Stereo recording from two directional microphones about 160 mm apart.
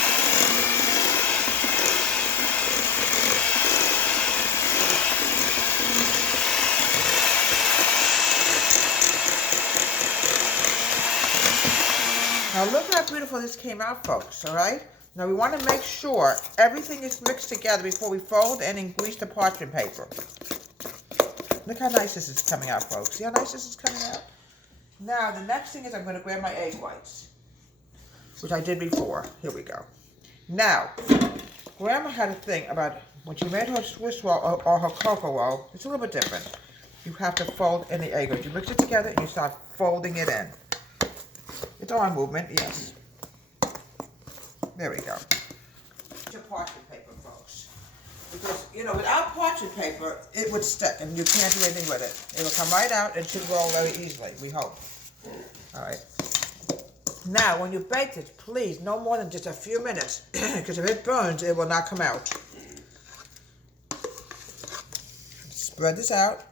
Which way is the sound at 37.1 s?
Centre (ahead or behind).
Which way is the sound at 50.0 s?
35° left (ahead or behind).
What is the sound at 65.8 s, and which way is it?
Speech, 35° left (ahead or behind).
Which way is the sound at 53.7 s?
35° right (ahead or behind).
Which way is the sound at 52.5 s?
10° left (ahead or behind).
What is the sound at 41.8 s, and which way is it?
Speech, 5° left (ahead or behind).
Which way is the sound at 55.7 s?
15° right (ahead or behind).